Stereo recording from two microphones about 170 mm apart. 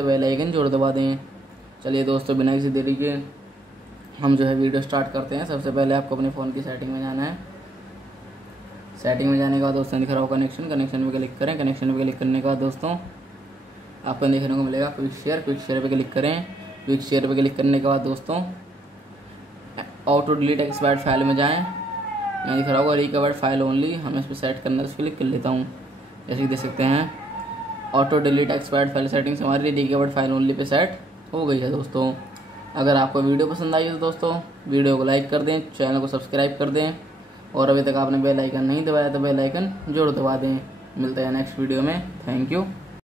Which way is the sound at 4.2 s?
30° right (ahead or behind).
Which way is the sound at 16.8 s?
25° right (ahead or behind).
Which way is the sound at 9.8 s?
35° right (ahead or behind).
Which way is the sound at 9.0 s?
20° right (ahead or behind).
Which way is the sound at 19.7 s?
35° right (ahead or behind).